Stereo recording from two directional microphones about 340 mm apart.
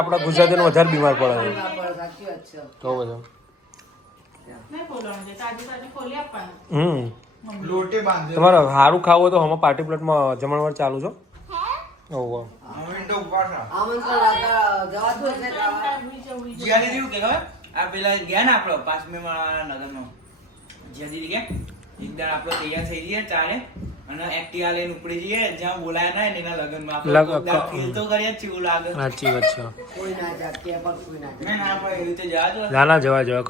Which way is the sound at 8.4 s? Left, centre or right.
Centre.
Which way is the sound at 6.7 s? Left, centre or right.
Centre.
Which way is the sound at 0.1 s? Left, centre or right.
Centre.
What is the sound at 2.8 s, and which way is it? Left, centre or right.
Speech, centre.